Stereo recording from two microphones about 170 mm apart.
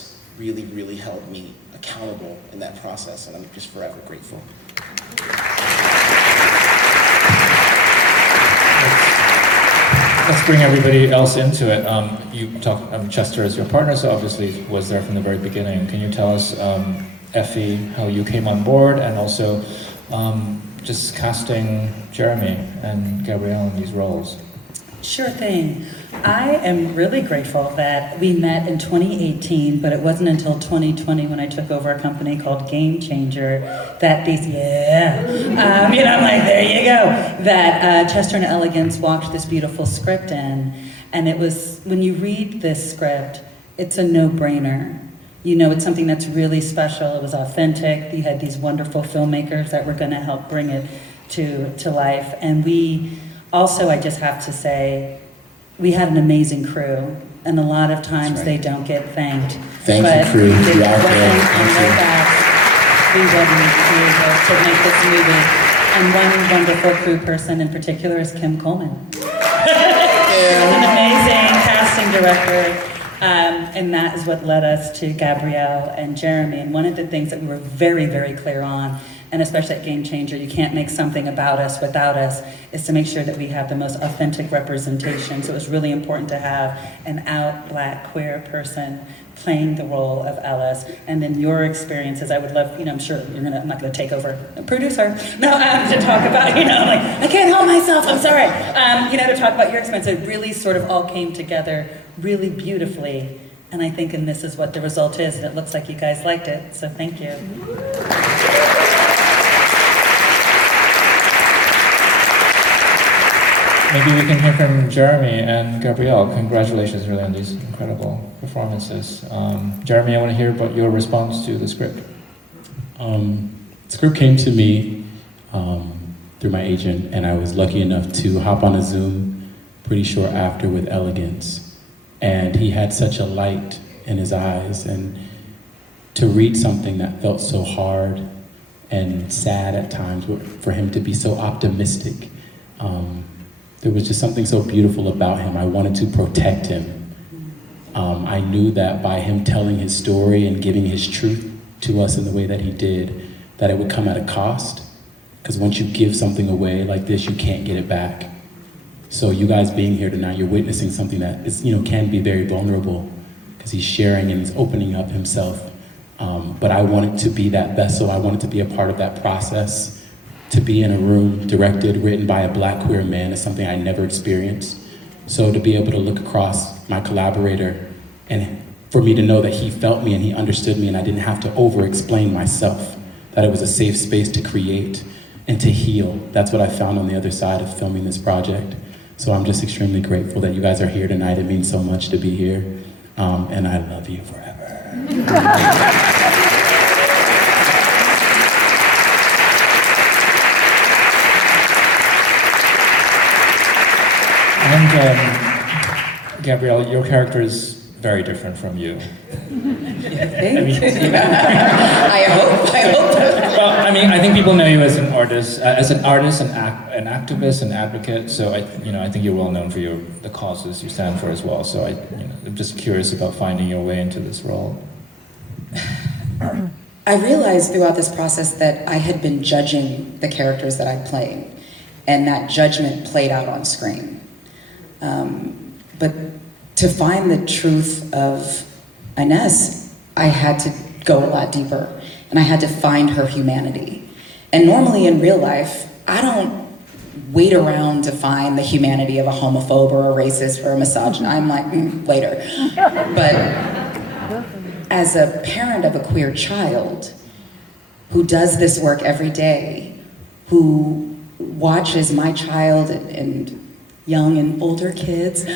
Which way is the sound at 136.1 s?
40° right (ahead or behind).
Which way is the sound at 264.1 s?
40° right (ahead or behind).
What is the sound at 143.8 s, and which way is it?
Speech, 40° right (ahead or behind).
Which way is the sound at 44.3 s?
45° right (ahead or behind).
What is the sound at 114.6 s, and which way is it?
Speech, 40° right (ahead or behind).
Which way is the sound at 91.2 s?
40° right (ahead or behind).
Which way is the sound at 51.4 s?
65° right (ahead or behind).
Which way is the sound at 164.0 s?
45° right (ahead or behind).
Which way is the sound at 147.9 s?
40° right (ahead or behind).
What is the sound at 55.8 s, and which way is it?
Speech, 40° right (ahead or behind).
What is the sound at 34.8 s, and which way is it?
A woman's voice, 40° right (ahead or behind).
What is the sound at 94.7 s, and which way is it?
A man's voice, 40° right (ahead or behind).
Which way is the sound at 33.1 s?
50° right (ahead or behind).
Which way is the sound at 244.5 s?
45° right (ahead or behind).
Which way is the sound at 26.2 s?
45° right (ahead or behind).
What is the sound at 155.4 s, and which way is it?
A man's voice, 45° right (ahead or behind).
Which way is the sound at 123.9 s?
40° right (ahead or behind).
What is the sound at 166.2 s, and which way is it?
A man's voice, 40° right (ahead or behind).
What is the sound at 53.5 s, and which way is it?
Speech, 40° right (ahead or behind).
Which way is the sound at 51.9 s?
50° right (ahead or behind).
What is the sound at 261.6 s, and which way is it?
Speech, 40° right (ahead or behind).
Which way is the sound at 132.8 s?
40° right (ahead or behind).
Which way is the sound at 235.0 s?
45° right (ahead or behind).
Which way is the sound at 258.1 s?
40° right (ahead or behind).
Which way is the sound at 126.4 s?
40° right (ahead or behind).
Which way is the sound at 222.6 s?
45° right (ahead or behind).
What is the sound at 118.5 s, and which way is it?
Speech, 40° right (ahead or behind).